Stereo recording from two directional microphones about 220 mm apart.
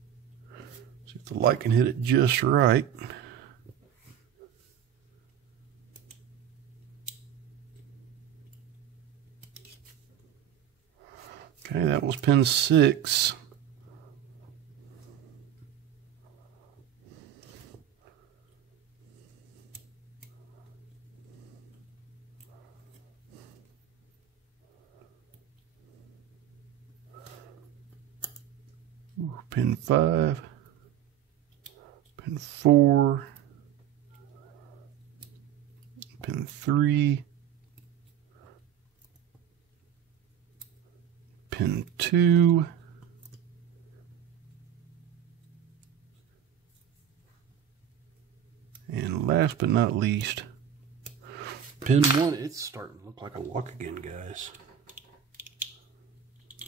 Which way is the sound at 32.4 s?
55° right (ahead or behind).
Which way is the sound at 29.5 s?
55° right (ahead or behind).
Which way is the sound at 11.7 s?
50° right (ahead or behind).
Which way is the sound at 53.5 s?
30° right (ahead or behind).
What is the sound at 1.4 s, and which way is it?
Speech, 45° right (ahead or behind).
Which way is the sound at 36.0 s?
55° right (ahead or behind).